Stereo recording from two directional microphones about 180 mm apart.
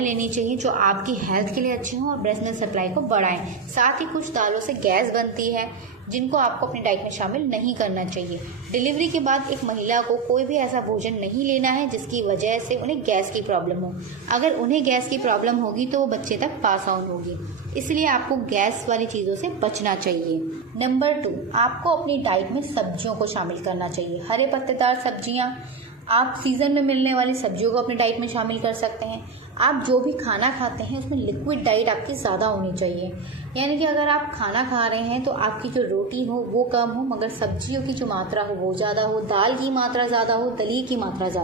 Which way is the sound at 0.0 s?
45° right (ahead or behind).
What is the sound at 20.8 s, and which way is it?
A woman's voice, 35° right (ahead or behind).